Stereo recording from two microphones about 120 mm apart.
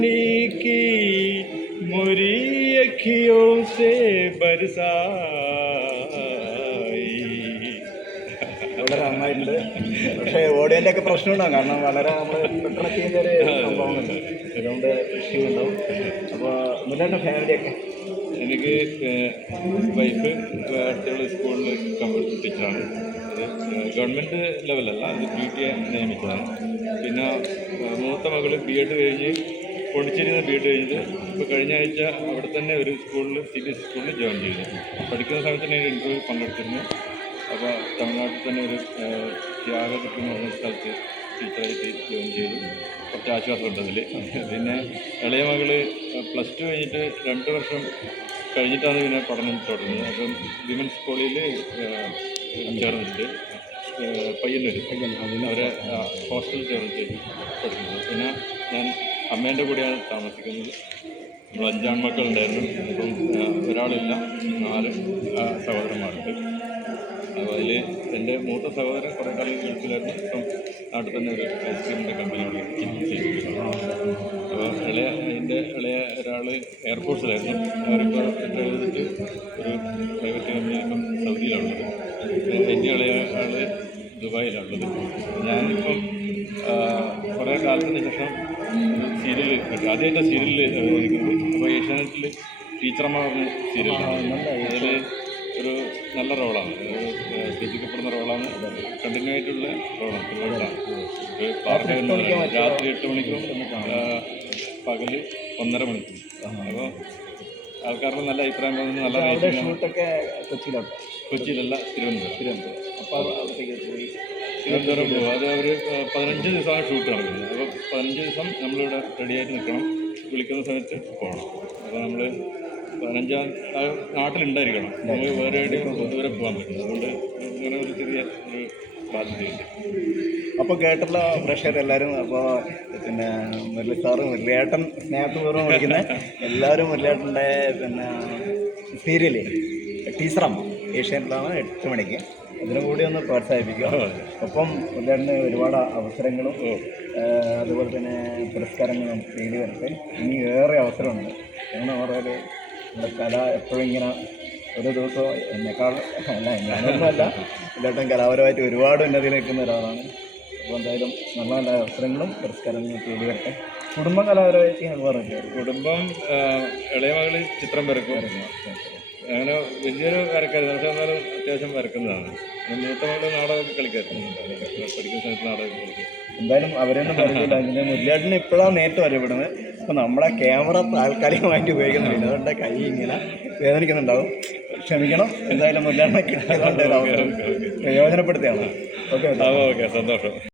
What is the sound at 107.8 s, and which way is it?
A man's voice, 45° left (ahead or behind).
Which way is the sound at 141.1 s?
25° left (ahead or behind).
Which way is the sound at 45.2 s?
40° left (ahead or behind).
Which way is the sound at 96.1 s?
50° left (ahead or behind).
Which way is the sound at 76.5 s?
40° left (ahead or behind).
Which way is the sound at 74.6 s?
45° left (ahead or behind).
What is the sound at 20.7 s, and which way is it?
A man's voice, 35° left (ahead or behind).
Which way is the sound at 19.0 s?
50° left (ahead or behind).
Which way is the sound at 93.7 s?
50° left (ahead or behind).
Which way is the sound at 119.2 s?
40° left (ahead or behind).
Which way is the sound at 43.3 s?
30° left (ahead or behind).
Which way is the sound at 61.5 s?
45° left (ahead or behind).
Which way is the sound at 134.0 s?
30° left (ahead or behind).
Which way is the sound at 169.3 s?
40° left (ahead or behind).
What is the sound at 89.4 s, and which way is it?
A man's voice, 45° left (ahead or behind).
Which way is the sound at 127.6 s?
40° left (ahead or behind).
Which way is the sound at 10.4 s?
30° left (ahead or behind).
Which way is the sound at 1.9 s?
50° left (ahead or behind).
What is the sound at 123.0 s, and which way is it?
A man's voice, 50° left (ahead or behind).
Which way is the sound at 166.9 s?
35° left (ahead or behind).